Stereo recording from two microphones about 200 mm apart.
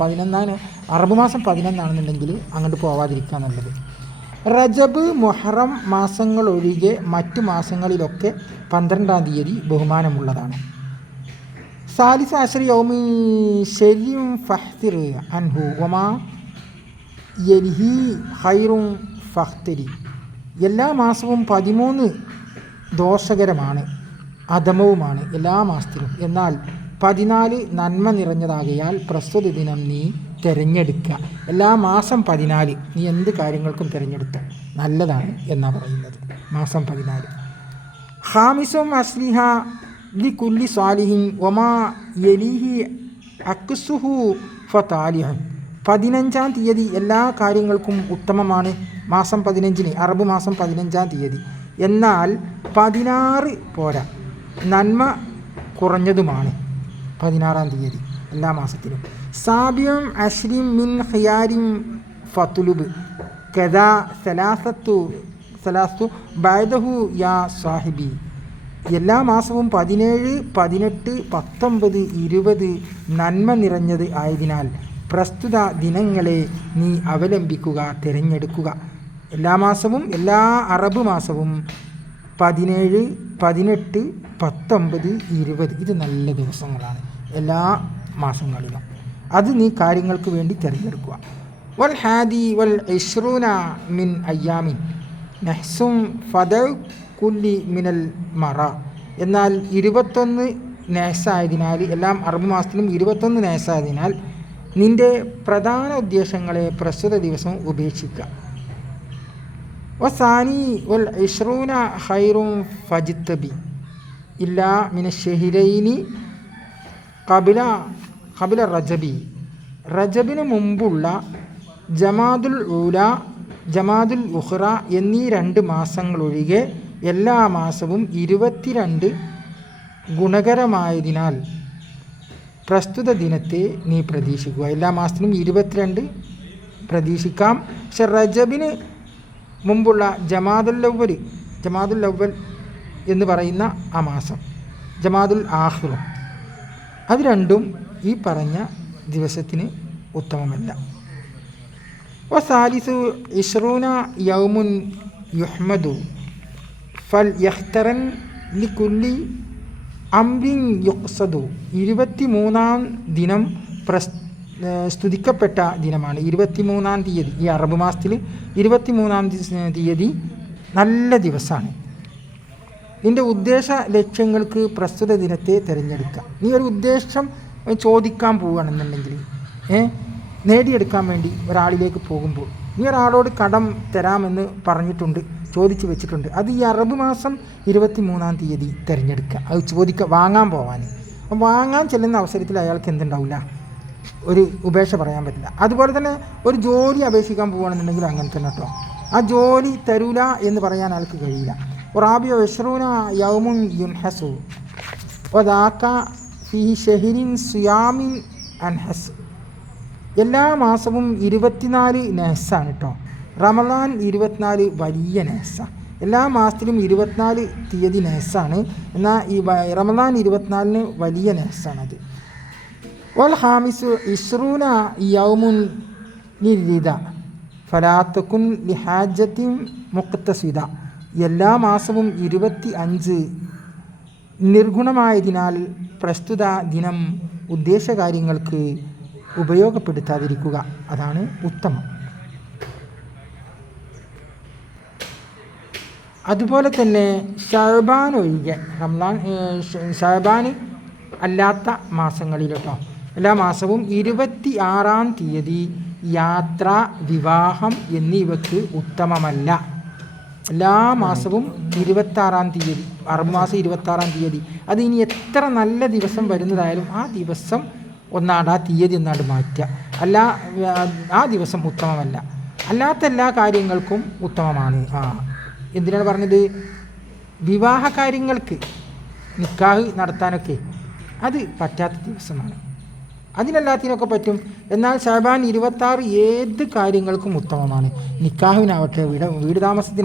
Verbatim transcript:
പതിനൊന്നാണ് Arab മാസം പതിനൊന്നാണെന്നുണ്ടെങ്കിൽ അങ്ങോട്ട് പോവാതിരിക്കുക എന്നുള്ളത്. റജബ് മുഹറം മാസങ്ങളൊഴികെ മറ്റു മാസങ്ങളിലൊക്കെ പന്ത്രണ്ടാം തീയതി ബഹുമാനമുള്ളതാണ്. സാലിസ് അശ്രി യൗമി ശരിയും ഫഹ്തിർ അൻഹു വമാ യൽഹി ഖൈറും ഫഹ്തിരി. എല്ലാ മാസവും പതിമൂന്ന് ദോഷകരമാണ്, അധമവുമാണ് എല്ലാ മാസത്തിലും. എന്നാൽ പതിനാല് നന്മ നിറഞ്ഞതാകയാൽ പ്രസ്തുത ദിനം നീ തിരഞ്ഞെടുക്കുക. എല്ലാ മാസം പതിനാല് നീ എന്ത് കാര്യങ്ങൾക്കും തിരഞ്ഞെടുത്ത നല്ലതാണ് എന്നാണ് പറയുന്നത്. മാസം പതിനാല്. ഖാമിസും അസ്ലിഹ ലി കുല്ലി സാലിഹിൻ വമാ യലിഹി അക്സുഹു ഫതാലിഹൻ. പതിനഞ്ചാം തീയതി എല്ലാ കാര്യങ്ങൾക്കും ഉത്തമമാണ്. മാസം പതിനഞ്ചിന് അറബ് മാസം പതിനഞ്ചാം തീയതി. എന്നാൽ പതിനാറ് പോരാ, നന്മ കുറഞ്ഞതുമാണ് പതിനാറാം തീയതി എല്ലാ മാസത്തിലും. സാബിയും അശ്രിം മിൻ ഖിയാരിം ഫതുലുബ് കദാ സലാസത്തു സലാസ്തു ബഅദഹു യാ സാഹിബി. എല്ലാ മാസവും പതിനേഴ് പതിനെട്ട് പത്തൊമ്പത് ഇരുപത് നന്മ നിറഞ്ഞത് ആയതിനാൽ പ്രസ്തുത ദിനങ്ങളെ നീ അവലംബിക്കുക, തിരഞ്ഞെടുക്കുക. എല്ലാ മാസവും എല്ലാ അറബ് മാസവും പതിനേഴ് പതിനെട്ട് പത്തൊമ്പത് ഇരുപത് ഇത് നല്ല ദിവസങ്ങളാണ് എല്ലാ മാസങ്ങളിലും. അത് നീ കാര്യങ്ങൾക്ക് വേണ്ടി തിരഞ്ഞെടുക്കുക. വൽ ഹാദി വൽ ഇശ്റൂന മിൻ അയ്യാമിൻ നഹ്സും ഫദ കുല്ലി മിനൽ മറ. എന്നാൽ ഇരുപത്തൊന്ന് നേസായതിനാൽ എല്ലാം അറബ് മാസത്തിലും ഇരുപത്തൊന്ന് നേസായതിനാൽ നിൻ്റെ പ്രധാന ഉദ്ദേശങ്ങളെ പ്രസ്തുത ദിവസം ഉപേക്ഷിക്കുക. വസാനി വൽ ഇശ്റൂന ഖൈറും ഫജ്തബി ഇല്ലാ മിന ഷഹിറൈനി ഖബല ഖബല റജബി. റജബിന് മുമ്പുള്ള ജമാദുൽ ഊല ജമാദുൽ ഉഖ്റ എന്നീ രണ്ട് മാസങ്ങളൊഴികെ എല്ലാ മാസവും ഇരുപത്തിരണ്ട് ഗുണകരമായതിനാൽ പ്രസ്തുത ദിനത്തെ നീ പ്രതീക്ഷിക്കുക. എല്ലാ മാസത്തിനും ഇരുപത്തിരണ്ട് പ്രതീക്ഷിക്കാം. പക്ഷെ റജബിന് മുമ്പുള്ള ജമാദുൽ അവ്വൽ ജമാദുൽ അവ്വൽ എന്ന് പറയുന്ന ആ മാസം ജമാദുൽ ആഖിറും അത് രണ്ടും ഈ പറഞ്ഞ ദിവസത്തിന് ഉത്തമമല്ല. വസാലിസു ഇശ്റൂന യൗമുൻ യുഹ്മദു ഫൽ യഖ്തറൻ ലികുല്ലി അംറിൻ യുഖ്സദു. ഇരുപത്തി മൂന്നാം ദിനം പ്രസ് സ്തുതിക്കപ്പെട്ട ദിനമാണ്. ഇരുപത്തിമൂന്നാം തീയതി ഈ അറബ് മാസത്തിൽ ഇരുപത്തിമൂന്നാം തീയതി നല്ല ദിവസമാണ്. നിൻ്റെ ഉദ്ദേശ ലക്ഷ്യങ്ങൾക്ക് പ്രസ്തുത ദിനത്തെ തിരഞ്ഞെടുക്കുക. നീ ഒരു ഉദ്ദേശം ചോദിക്കാൻ പോവുകയാണെന്നുണ്ടെങ്കിൽ ഏ നേടിയെടുക്കാൻ വേണ്ടി ഒരാളിലേക്ക് പോകുമ്പോൾ നീ ഒരാളോട് കടം തരാമെന്ന് പറഞ്ഞിട്ടുണ്ട്, ചോദിച്ച് വെച്ചിട്ടുണ്ട്. അത് ഈ അറബ് മാസം ഇരുപത്തി മൂന്നാം തീയതി തിരഞ്ഞെടുക്കുക. അത് ചോദിക്കുക, വാങ്ങാൻ പോവാൻ. വാങ്ങാൻ ചെല്ലുന്ന അവസരത്തിൽ അയാൾക്ക് എന്തുണ്ടാവില്ല, ഒരു ഉപേക്ഷ പറയാൻ പറ്റില്ല. അതുപോലെ തന്നെ ഒരു ജോലി അപേക്ഷിക്കാൻ പോവുകയാണെന്നുണ്ടെങ്കിൽ അങ്ങനെ തന്നെ കേട്ടോ. ആ ജോലി തരൂല എന്ന് പറയാൻ അയാൾക്ക് കഴിയില്ല. റാബിയോ യശ്റൂന യൗമുൻ യുൻഹസു വദാക ഫീ ഷഹ്രിൻ സിയാമിൻ അൻഹസ്. എല്ലാ മാസവും ഇരുപത്തിനാല് നെഹസാണ് കേട്ടോ. റമദാൻ ഇരുപത്തിനാല് വലിയ നെഹസ. എല്ലാ മാസത്തിലും ഇരുപത്തിനാല് തീയതി നെഹസാണ്. എന്നാൽ ഈ റമദാൻ ഇരുപത്തിനാലിന് വലിയ നെഹസാണത്. വൽ ഹാമിസു ഇശ്റൂന യൗമുൻ നിരിദ ഫലാത്തക്കുൻ ലിഹാജത്തിൻ മുഖ്തസിദ. എല്ലാ മാസവും ഇരുപത്തി അഞ്ച് നിർഗുണമായതിനാൽ പ്രസ്തുത ദിനം ഉദ്ദേശകാര്യങ്ങൾക്ക് ഉപയോഗപ്പെടുത്താതിരിക്കുക, അതാണ് ഉത്തമം. അതുപോലെ തന്നെ ശഅബാൻ ഒഴികെ റമദാൻ ശഅബാൻ അല്ലാത്ത മാസങ്ങളിൽ കേട്ടോ എല്ലാ മാസവും ഇരുപത്തി ആറാം തീയതി യാത്ര, വിവാഹം എന്നിവയ്ക്ക് ഉത്തമമല്ല. എല്ലാ മാസവും ഇരുപത്താറാം തീയതി അറബ് മാസം ഇരുപത്താറാം തീയതി അത് ഇനി എത്ര നല്ല ദിവസം വരുന്നതായാലും ആ ദിവസം ഒന്നാട് ആ തീയതി ഒന്നാട് മാറ്റുക. അല്ല ആ ദിവസം ഉത്തമമല്ല. അല്ലാത്ത എല്ലാ കാര്യങ്ങൾക്കും ഉത്തമമാണ്. ആ എന്തിനാണ് പറഞ്ഞത്? വിവാഹ കാര്യങ്ങൾക്ക് നിക്കാഹ് നടത്താനൊക്കെ അത് പറ്റാത്ത ദിവസമാണ്. അതിനെല്ലാത്തിനൊക്കെ പറ്റും. എന്നാൽ ശഅബാൻ ഇരുപത്താറ് ഏത് കാര്യങ്ങൾക്കും ഉത്തമമാണ്. നിക്കാഹിനാവട്ടെ, വീട് വീട് താമസത്തിന്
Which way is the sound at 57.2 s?
20° right (ahead or behind).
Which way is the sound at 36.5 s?
5° right (ahead or behind).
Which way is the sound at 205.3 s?
20° right (ahead or behind).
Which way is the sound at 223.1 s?
20° right (ahead or behind).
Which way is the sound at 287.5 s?
20° right (ahead or behind).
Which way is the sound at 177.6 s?
5° right (ahead or behind).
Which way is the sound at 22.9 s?
15° right (ahead or behind).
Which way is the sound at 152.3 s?
5° right (ahead or behind).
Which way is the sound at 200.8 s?
20° right (ahead or behind).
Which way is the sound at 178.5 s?
15° right (ahead or behind).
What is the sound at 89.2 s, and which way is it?
A woman's voice, 15° right (ahead or behind).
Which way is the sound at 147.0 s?
5° right (ahead or behind).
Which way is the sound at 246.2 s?
Centre (ahead or behind).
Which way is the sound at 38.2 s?
15° right (ahead or behind).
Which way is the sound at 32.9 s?
20° right (ahead or behind).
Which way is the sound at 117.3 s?
Centre (ahead or behind).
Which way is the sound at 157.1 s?
Centre (ahead or behind).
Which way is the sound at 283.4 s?
Centre (ahead or behind).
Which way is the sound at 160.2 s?
10° left (ahead or behind).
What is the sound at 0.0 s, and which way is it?
Speech, 25° right (ahead or behind).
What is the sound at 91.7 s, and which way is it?
A man's voice, centre (ahead or behind).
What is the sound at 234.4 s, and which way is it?
A woman's voice, 15° right (ahead or behind).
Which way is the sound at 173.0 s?
5° right (ahead or behind).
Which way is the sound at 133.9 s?
Centre (ahead or behind).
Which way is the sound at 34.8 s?
20° right (ahead or behind).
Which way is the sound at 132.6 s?
Centre (ahead or behind).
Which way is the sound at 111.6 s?
5° right (ahead or behind).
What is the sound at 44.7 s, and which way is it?
A woman's voice, 5° right (ahead or behind).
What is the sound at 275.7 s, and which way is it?
Speech, 5° right (ahead or behind).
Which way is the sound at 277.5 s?
Centre (ahead or behind).